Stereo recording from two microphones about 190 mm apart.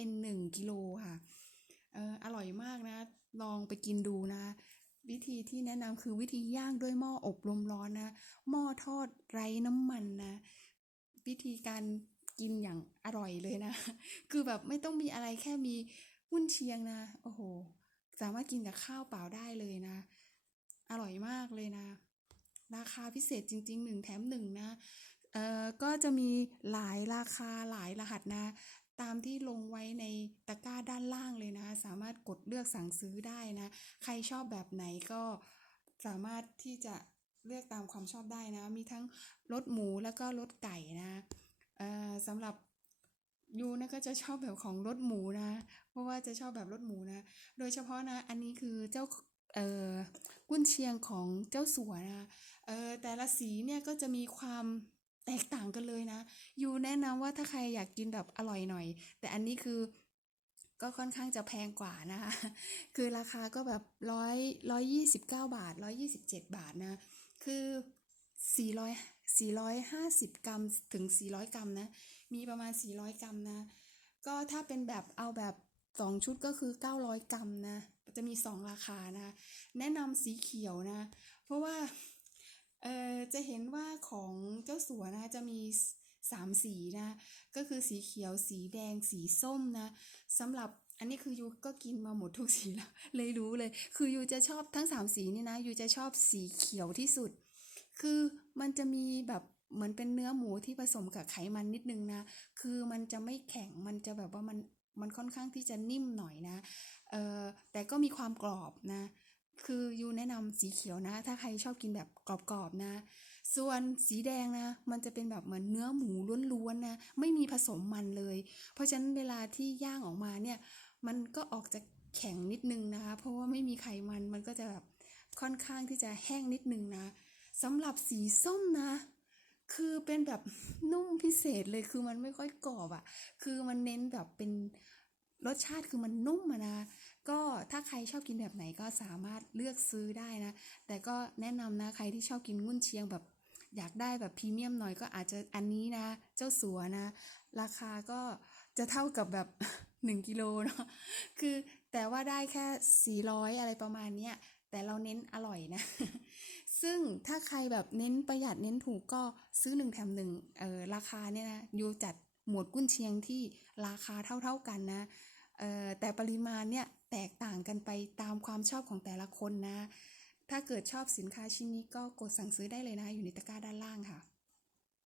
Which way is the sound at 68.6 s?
5° left (ahead or behind).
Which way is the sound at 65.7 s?
10° left (ahead or behind).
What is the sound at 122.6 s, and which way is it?
A woman's voice, 20° left (ahead or behind).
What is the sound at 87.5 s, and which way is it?
A woman's voice, centre (ahead or behind).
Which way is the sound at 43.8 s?
5° left (ahead or behind).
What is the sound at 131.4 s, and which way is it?
Speech, 10° left (ahead or behind).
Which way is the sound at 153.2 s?
20° left (ahead or behind).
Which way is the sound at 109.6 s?
Centre (ahead or behind).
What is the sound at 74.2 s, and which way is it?
A woman's voice, centre (ahead or behind).